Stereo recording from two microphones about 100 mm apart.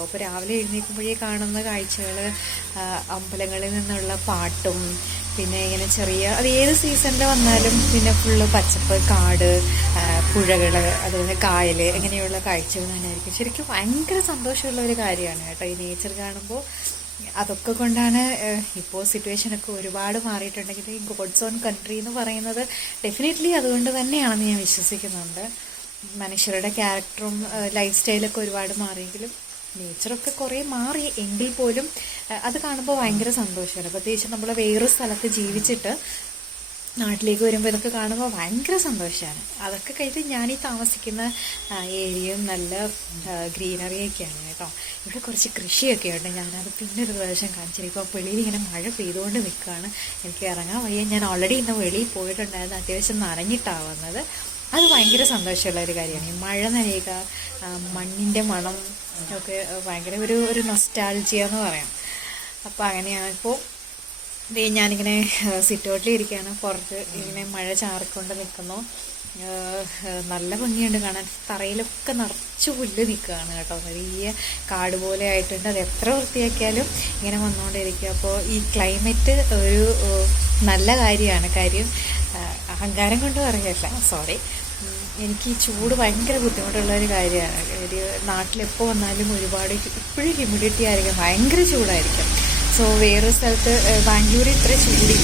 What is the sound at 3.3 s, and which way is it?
Speech, 10° left (ahead or behind).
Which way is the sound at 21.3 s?
10° left (ahead or behind).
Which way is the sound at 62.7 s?
15° left (ahead or behind).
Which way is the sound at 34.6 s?
15° left (ahead or behind).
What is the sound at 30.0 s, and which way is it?
Speech, 10° left (ahead or behind).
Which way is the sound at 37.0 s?
20° left (ahead or behind).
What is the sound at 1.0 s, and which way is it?
Speech, 20° left (ahead or behind).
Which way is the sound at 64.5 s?
20° left (ahead or behind).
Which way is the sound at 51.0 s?
20° left (ahead or behind).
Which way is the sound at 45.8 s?
20° left (ahead or behind).